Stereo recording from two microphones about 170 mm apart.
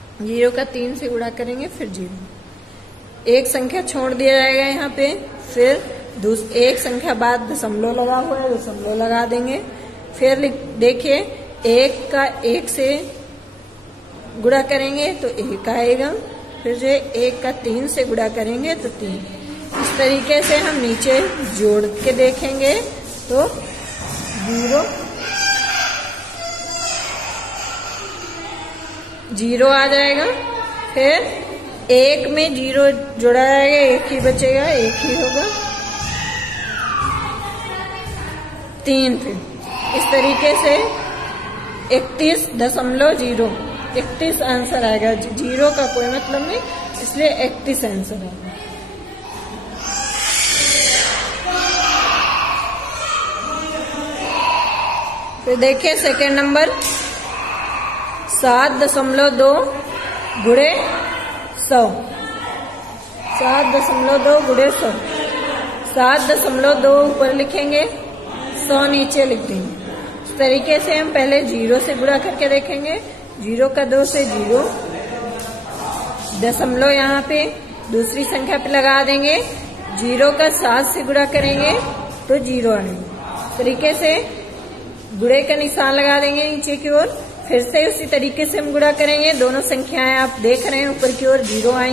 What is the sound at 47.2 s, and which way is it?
A woman's voice, centre (ahead or behind).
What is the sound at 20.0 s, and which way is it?
A woman's voice, centre (ahead or behind).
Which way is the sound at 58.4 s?
Centre (ahead or behind).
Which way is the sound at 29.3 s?
Centre (ahead or behind).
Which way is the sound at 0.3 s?
Centre (ahead or behind).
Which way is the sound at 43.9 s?
5° left (ahead or behind).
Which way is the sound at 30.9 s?
Centre (ahead or behind).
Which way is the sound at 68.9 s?
10° left (ahead or behind).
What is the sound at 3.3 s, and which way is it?
A woman's voice, centre (ahead or behind).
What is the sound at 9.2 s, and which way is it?
A woman's voice, centre (ahead or behind).